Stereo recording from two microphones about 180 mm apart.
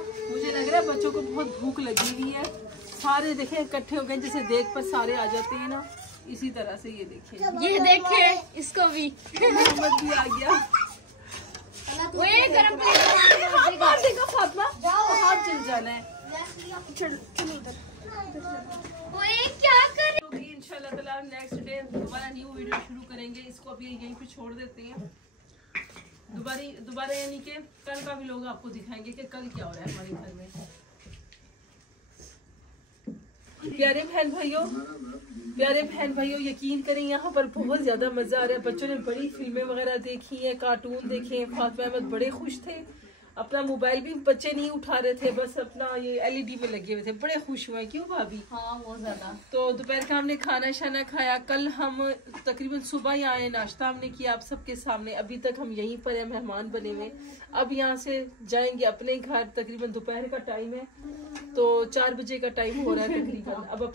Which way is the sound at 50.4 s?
70° right (ahead or behind).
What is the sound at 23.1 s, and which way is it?
Speech, 5° right (ahead or behind).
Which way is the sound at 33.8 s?
40° right (ahead or behind).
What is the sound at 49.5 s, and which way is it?
Speech, 60° right (ahead or behind).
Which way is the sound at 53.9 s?
70° right (ahead or behind).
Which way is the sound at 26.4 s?
Centre (ahead or behind).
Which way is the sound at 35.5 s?
40° right (ahead or behind).